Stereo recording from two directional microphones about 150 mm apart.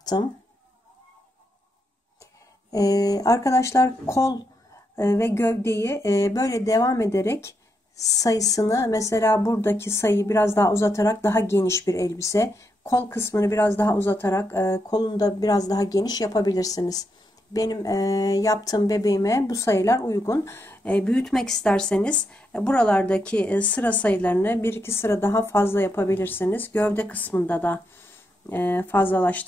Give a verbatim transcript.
Ee, arkadaşlar kol e, ve gövdeyi e, böyle devam ederek sayısını, mesela buradaki sayıyı biraz daha uzatarak daha geniş bir elbise, kol kısmını biraz daha uzatarak e, kolunu da biraz daha geniş yapabilirsiniz. Benim e, yaptığım bebeğime bu sayılar uygun. E, büyütmek isterseniz e, buralardaki e, sıra sayılarını bir iki sıra daha fazla yapabilirsiniz. Gövde kısmında da e, fazlalaştırabilirsiniz.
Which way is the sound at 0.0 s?
25° left (ahead or behind).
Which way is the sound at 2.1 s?
20° left (ahead or behind).